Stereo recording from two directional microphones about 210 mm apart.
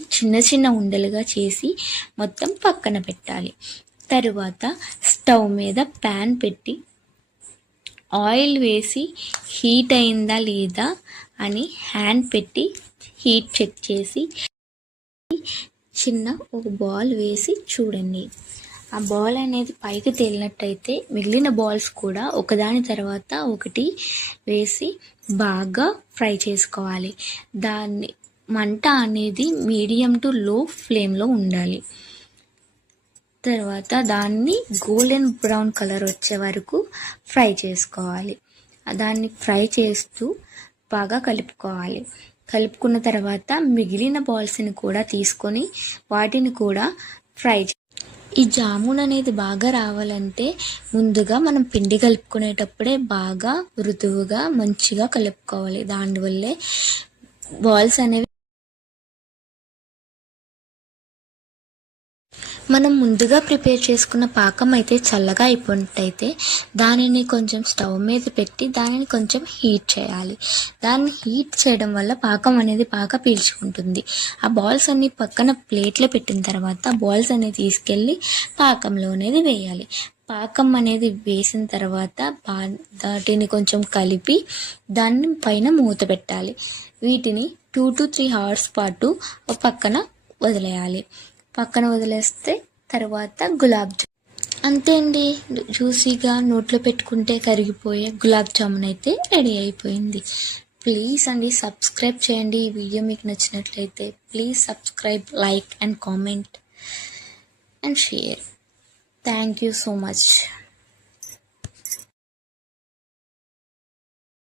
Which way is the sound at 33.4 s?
5° right (ahead or behind).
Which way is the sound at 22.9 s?
5° right (ahead or behind).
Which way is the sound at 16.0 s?
15° right (ahead or behind).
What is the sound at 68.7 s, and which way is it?
A woman's voice, 25° right (ahead or behind).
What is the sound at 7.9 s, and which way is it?
Speech, centre (ahead or behind).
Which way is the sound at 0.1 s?
5° right (ahead or behind).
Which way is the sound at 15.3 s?
Centre (ahead or behind).